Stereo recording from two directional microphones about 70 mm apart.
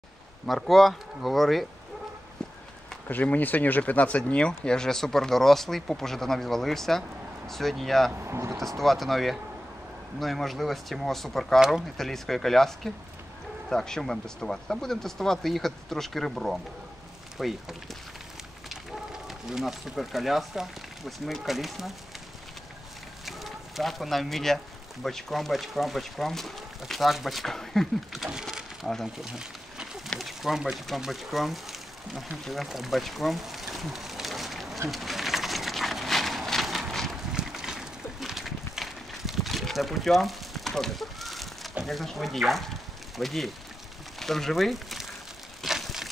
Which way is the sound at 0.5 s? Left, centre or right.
Centre.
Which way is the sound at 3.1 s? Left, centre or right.
Left.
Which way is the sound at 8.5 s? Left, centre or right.
Centre.